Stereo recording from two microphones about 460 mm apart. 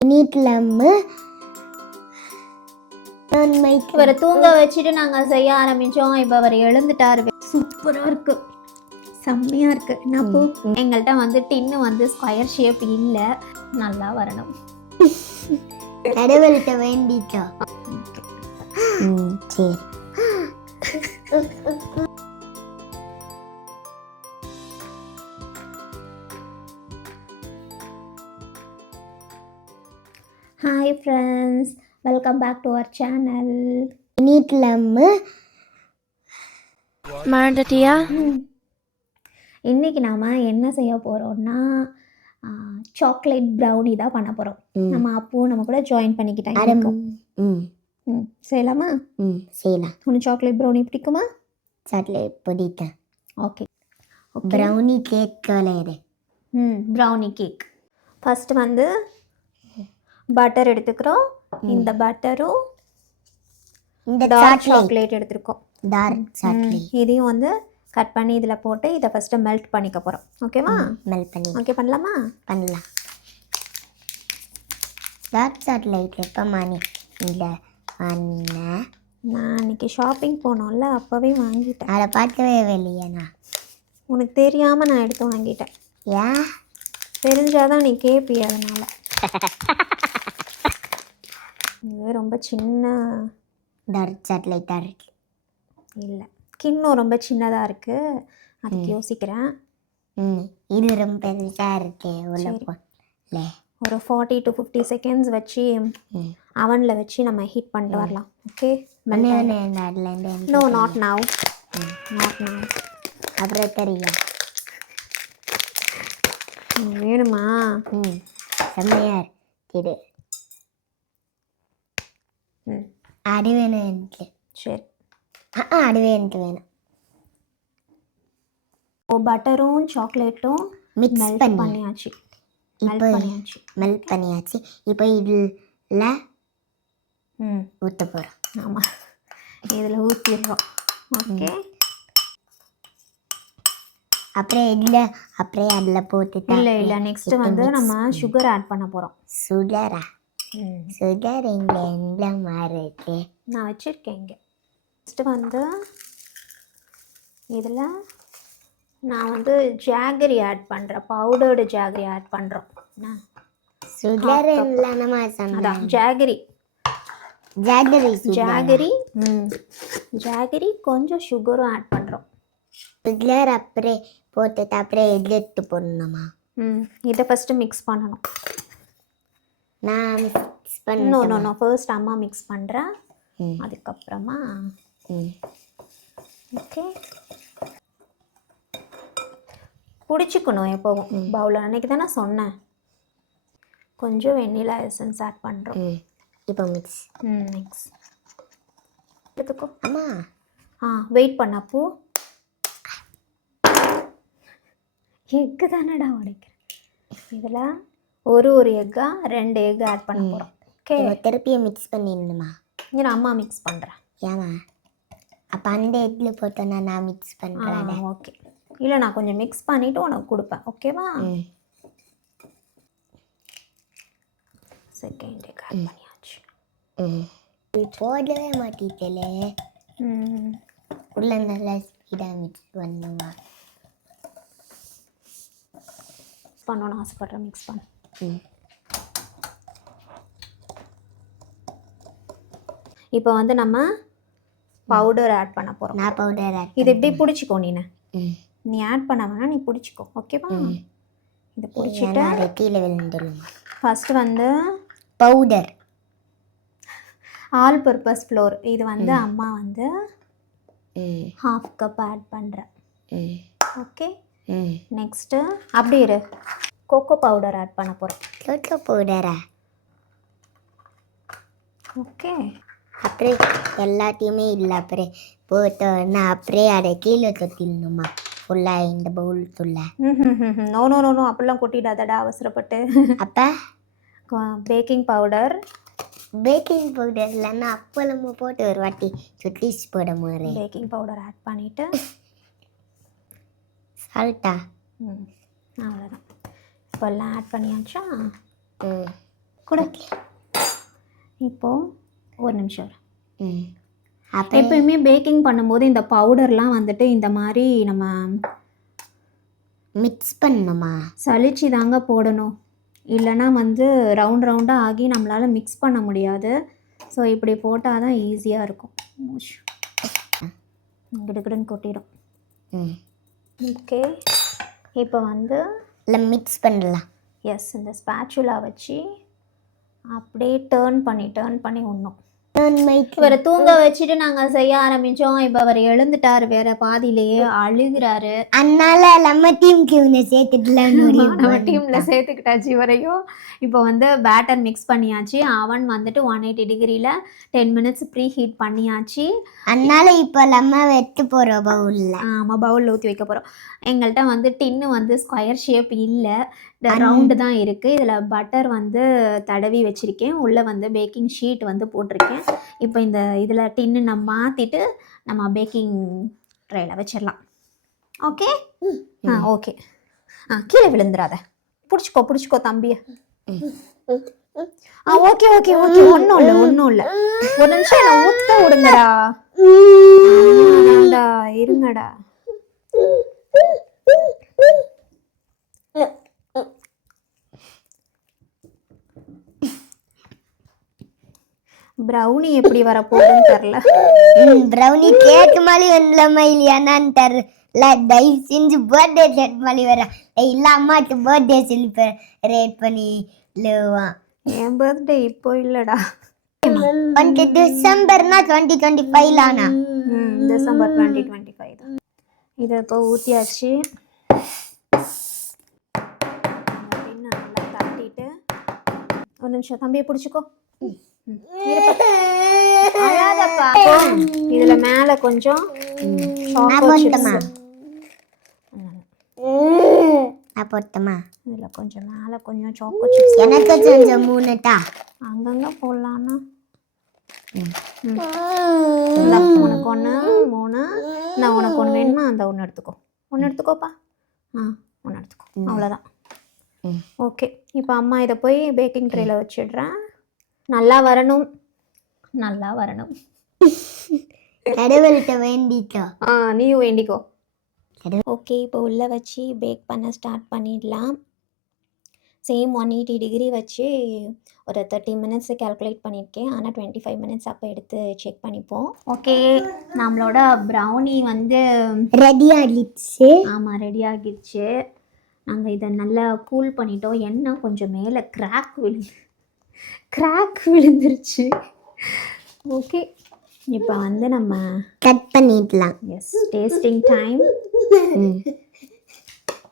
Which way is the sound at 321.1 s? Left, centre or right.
Left.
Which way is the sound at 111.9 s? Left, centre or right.
Centre.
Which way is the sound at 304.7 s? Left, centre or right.
Left.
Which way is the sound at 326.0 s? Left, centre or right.
Right.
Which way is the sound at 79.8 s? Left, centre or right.
Left.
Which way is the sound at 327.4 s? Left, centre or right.
Left.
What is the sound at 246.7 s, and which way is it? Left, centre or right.
Speech, left.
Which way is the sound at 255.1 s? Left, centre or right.
Right.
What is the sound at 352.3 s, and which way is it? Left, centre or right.
A woman's voice, left.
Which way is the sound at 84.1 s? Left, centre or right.
Left.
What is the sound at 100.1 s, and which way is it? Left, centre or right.
Speech, right.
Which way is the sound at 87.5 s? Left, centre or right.
Left.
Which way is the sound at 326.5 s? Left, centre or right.
Right.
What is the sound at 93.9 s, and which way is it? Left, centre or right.
A woman's voice, right.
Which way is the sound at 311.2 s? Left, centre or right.
Left.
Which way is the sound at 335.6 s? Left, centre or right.
Left.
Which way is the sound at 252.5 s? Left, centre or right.
Right.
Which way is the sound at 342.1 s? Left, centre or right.
Left.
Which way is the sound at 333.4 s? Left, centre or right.
Left.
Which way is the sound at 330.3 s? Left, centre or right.
Left.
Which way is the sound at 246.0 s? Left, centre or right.
Right.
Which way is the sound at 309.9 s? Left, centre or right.
Right.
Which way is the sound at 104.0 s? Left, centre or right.
Left.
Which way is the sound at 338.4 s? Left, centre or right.
Right.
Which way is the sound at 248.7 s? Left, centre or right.
Left.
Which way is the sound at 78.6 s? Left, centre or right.
Right.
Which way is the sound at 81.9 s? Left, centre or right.
Right.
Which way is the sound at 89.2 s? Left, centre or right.
Centre.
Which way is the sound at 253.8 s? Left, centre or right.
Left.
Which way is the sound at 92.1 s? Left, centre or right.
Left.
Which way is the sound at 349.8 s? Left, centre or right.
Right.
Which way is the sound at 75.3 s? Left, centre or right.
Right.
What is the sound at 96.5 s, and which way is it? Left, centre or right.
Speech, left.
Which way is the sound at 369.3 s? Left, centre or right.
Left.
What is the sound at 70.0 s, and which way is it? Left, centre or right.
Speech, left.